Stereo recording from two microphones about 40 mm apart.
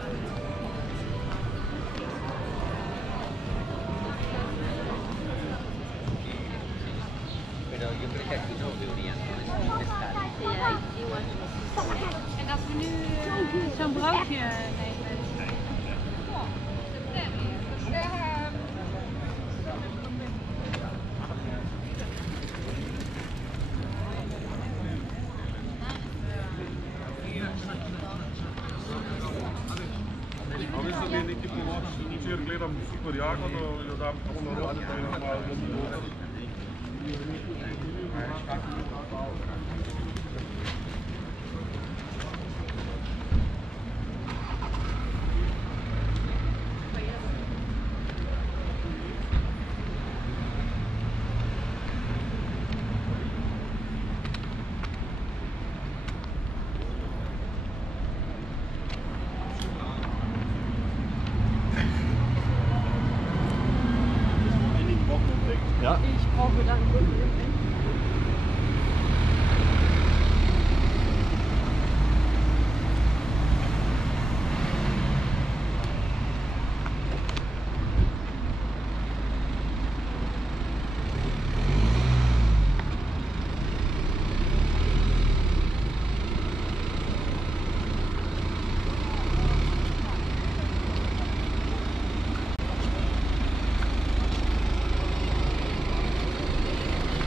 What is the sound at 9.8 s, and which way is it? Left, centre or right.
Vehicle, left.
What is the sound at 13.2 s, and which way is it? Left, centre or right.
Music, left.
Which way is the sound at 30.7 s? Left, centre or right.
Left.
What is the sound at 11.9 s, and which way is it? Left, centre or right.
Hubbub, left.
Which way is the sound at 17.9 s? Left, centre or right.
Left.